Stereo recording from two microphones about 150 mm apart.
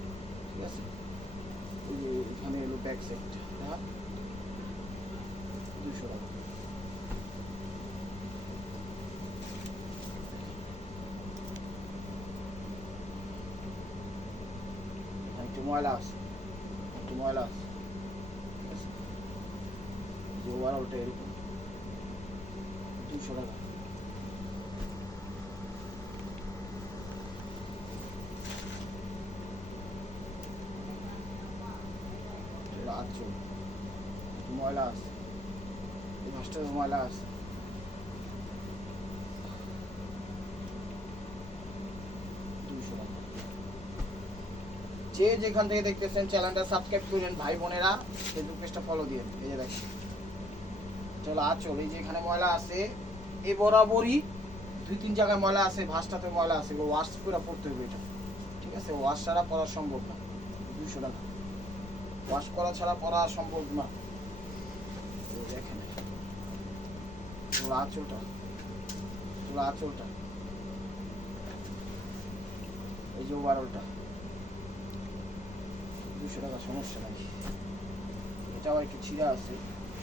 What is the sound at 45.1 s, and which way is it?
A man's voice, 25° right (ahead or behind).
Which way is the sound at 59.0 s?
25° right (ahead or behind).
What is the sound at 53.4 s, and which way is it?
A man's voice, 15° right (ahead or behind).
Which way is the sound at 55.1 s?
25° right (ahead or behind).